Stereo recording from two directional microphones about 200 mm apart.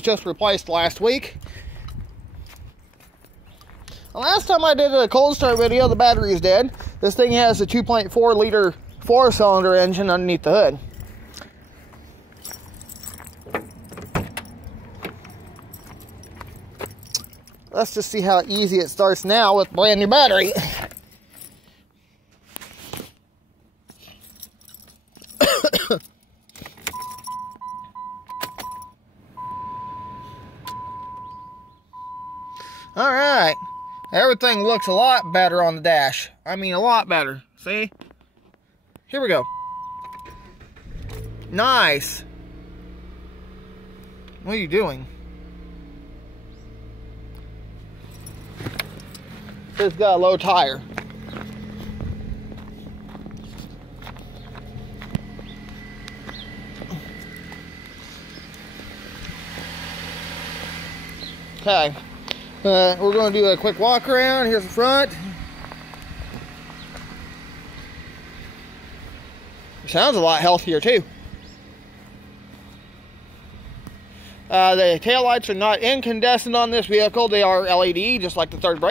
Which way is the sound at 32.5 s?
15° left (ahead or behind).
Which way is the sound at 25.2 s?
45° left (ahead or behind).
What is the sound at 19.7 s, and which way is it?
Speech, 5° right (ahead or behind).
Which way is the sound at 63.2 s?
25° left (ahead or behind).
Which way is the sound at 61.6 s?
5° left (ahead or behind).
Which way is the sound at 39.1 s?
10° left (ahead or behind).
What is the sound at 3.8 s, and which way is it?
Speech, 5° right (ahead or behind).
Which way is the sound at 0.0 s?
5° right (ahead or behind).